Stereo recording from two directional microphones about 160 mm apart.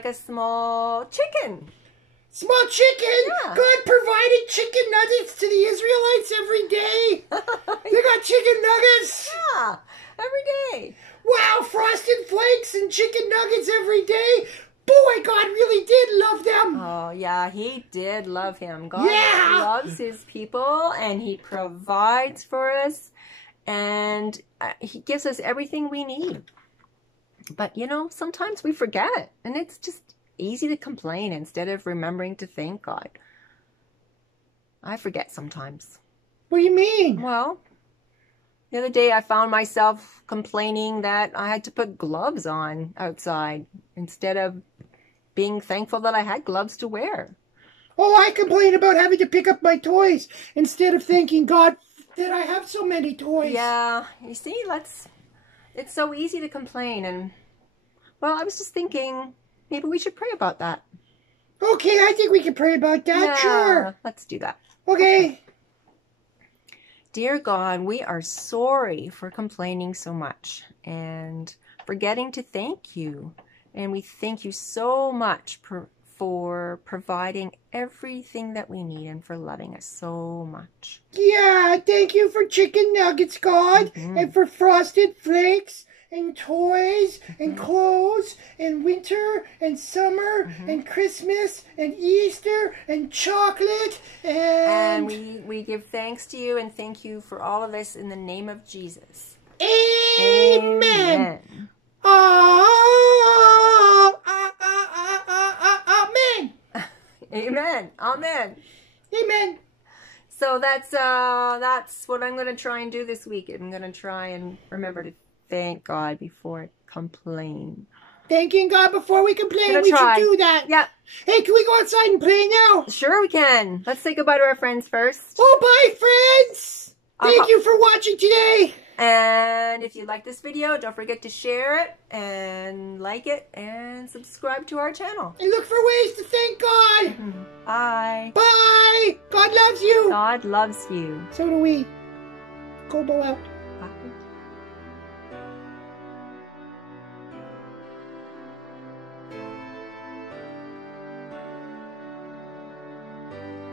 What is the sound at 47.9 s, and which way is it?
Speech, 50° right (ahead or behind).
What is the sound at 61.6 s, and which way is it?
Speech, 50° right (ahead or behind).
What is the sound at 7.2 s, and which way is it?
Speech, 20° left (ahead or behind).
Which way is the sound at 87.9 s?
50° right (ahead or behind).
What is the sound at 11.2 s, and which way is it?
Speech, 50° right (ahead or behind).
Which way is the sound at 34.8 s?
20° left (ahead or behind).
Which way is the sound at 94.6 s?
20° left (ahead or behind).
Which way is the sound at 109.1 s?
45° right (ahead or behind).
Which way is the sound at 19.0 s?
45° right (ahead or behind).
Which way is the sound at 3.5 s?
50° right (ahead or behind).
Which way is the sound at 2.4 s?
45° right (ahead or behind).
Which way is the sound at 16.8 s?
20° left (ahead or behind).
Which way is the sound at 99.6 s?
45° right (ahead or behind).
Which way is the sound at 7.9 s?
45° right (ahead or behind).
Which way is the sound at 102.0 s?
45° right (ahead or behind).